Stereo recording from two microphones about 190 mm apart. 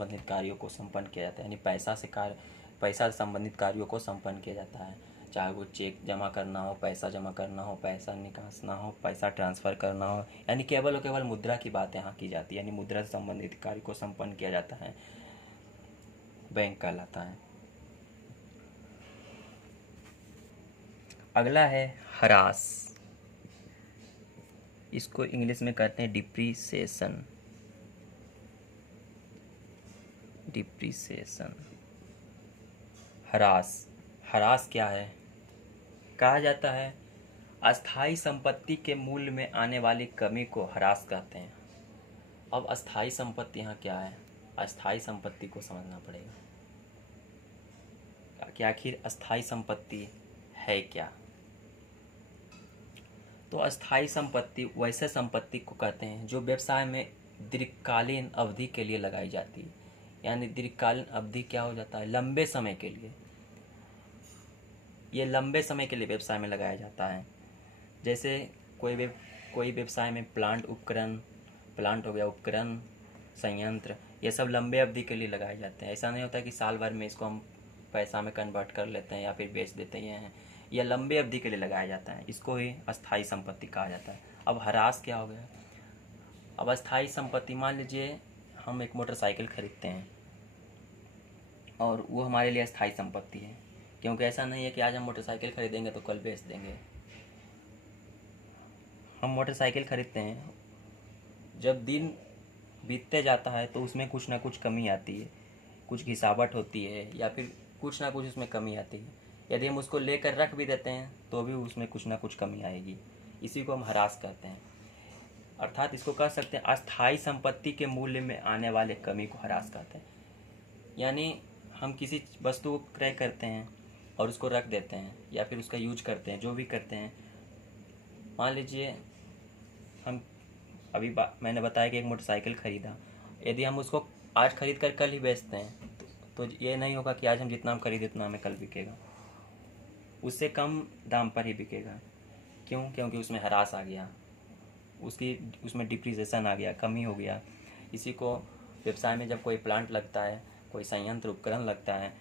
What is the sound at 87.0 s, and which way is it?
Speech, 30° left (ahead or behind).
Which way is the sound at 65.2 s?
35° left (ahead or behind).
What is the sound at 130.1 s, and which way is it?
Speech, 40° left (ahead or behind).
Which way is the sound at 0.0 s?
25° left (ahead or behind).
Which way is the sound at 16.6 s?
30° left (ahead or behind).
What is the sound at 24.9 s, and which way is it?
Speech, 60° left (ahead or behind).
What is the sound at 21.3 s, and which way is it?
Speech, 60° left (ahead or behind).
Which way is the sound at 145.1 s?
30° left (ahead or behind).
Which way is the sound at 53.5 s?
40° left (ahead or behind).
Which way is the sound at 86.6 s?
30° left (ahead or behind).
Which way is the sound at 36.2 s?
45° left (ahead or behind).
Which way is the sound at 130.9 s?
40° left (ahead or behind).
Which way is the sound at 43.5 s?
30° left (ahead or behind).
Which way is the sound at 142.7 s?
40° left (ahead or behind).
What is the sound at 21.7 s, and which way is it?
Speech, 60° left (ahead or behind).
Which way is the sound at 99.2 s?
45° left (ahead or behind).